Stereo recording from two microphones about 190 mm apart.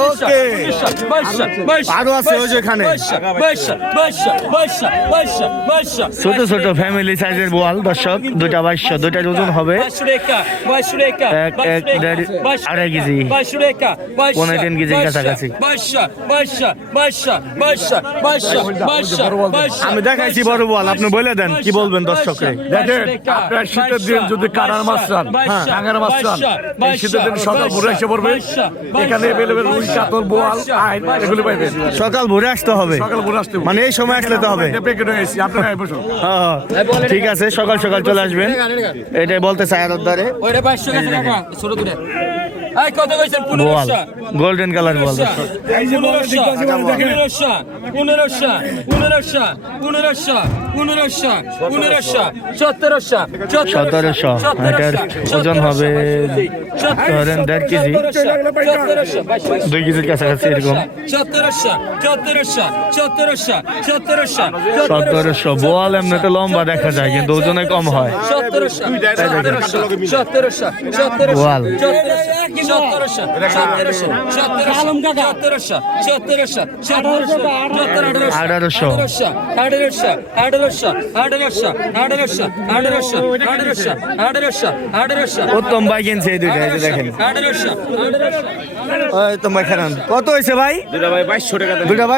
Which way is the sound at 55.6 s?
10° left (ahead or behind).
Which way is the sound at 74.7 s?
30° right (ahead or behind).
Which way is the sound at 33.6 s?
15° right (ahead or behind).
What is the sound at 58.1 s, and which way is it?
A man's voice, 55° right (ahead or behind).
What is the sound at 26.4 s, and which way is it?
A man's voice, 40° left (ahead or behind).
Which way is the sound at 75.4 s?
45° right (ahead or behind).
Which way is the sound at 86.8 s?
85° right.